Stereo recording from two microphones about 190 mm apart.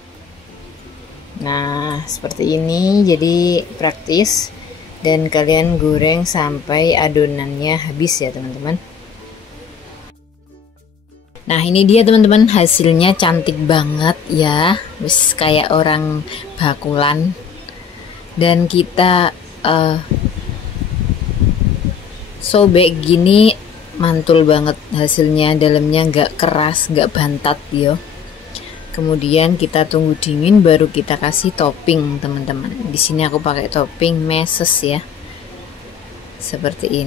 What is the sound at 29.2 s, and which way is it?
Speech, 30° left (ahead or behind).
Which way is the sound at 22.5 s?
30° left (ahead or behind).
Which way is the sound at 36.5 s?
30° left (ahead or behind).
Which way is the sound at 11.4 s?
35° left (ahead or behind).